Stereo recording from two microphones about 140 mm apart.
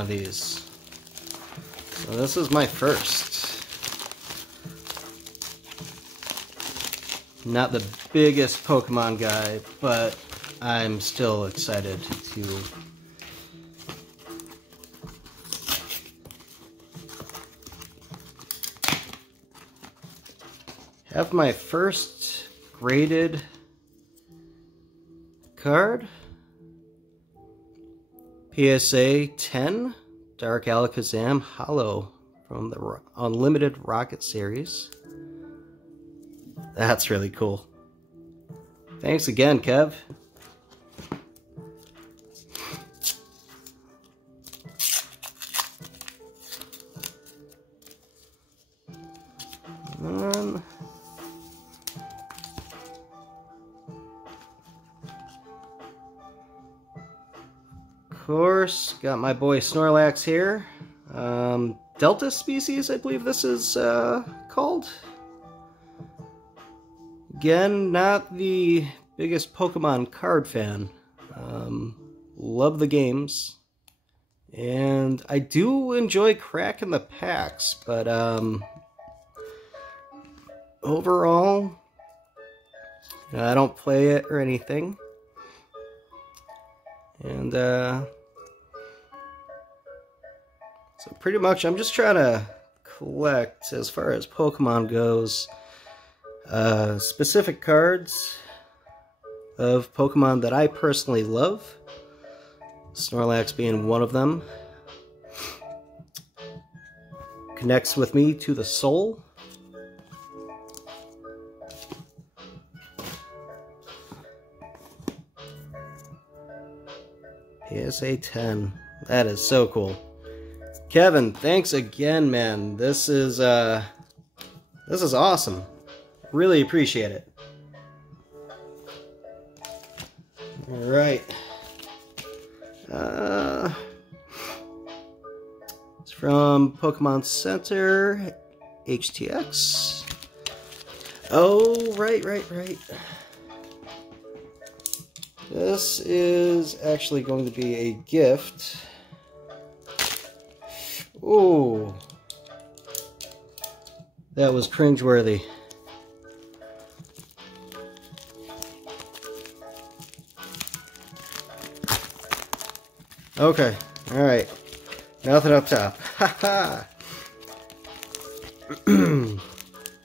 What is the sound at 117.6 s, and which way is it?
Speech, 15° left (ahead or behind).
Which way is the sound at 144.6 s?
45° right (ahead or behind).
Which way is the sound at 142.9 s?
20° right (ahead or behind).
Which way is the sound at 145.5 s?
5° left (ahead or behind).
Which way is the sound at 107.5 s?
15° left (ahead or behind).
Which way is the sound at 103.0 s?
5° left (ahead or behind).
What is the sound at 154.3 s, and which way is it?
Speech, 50° right (ahead or behind).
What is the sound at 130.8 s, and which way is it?
Speech, 70° left (ahead or behind).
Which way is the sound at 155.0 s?
10° right (ahead or behind).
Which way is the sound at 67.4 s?
5° right (ahead or behind).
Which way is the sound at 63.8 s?
5° right (ahead or behind).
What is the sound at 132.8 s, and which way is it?
Music, 10° left (ahead or behind).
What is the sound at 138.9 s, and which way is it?
Speech, 5° left (ahead or behind).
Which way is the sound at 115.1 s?
20° right (ahead or behind).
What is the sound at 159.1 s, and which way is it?
Music, 10° left (ahead or behind).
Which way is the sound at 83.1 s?
5° right (ahead or behind).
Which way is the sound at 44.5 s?
10° right (ahead or behind).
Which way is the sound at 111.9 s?
10° right (ahead or behind).